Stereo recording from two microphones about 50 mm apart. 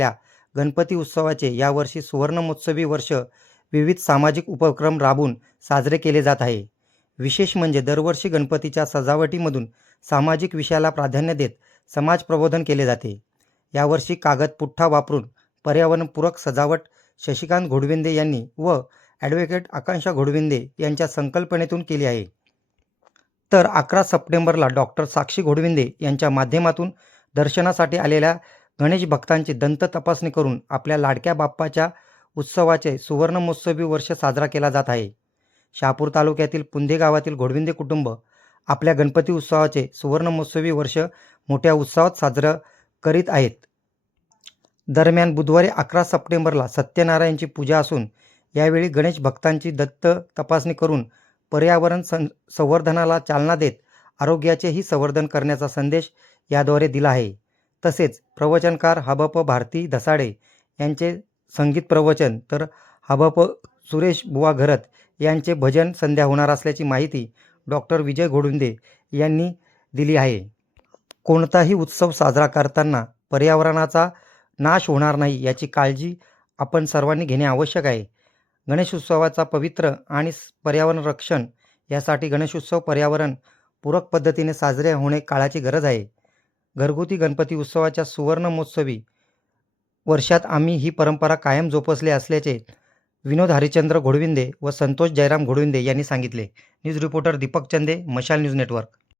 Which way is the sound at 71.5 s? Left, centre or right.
Left.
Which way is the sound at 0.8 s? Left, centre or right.
Left.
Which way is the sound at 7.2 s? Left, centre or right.
Left.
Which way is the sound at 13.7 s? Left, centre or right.
Left.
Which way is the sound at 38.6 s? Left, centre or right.
Left.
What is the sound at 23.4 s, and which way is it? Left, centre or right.
Speech, left.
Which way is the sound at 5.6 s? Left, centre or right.
Left.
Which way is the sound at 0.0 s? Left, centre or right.
Left.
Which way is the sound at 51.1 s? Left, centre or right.
Left.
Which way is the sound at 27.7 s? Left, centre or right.
Left.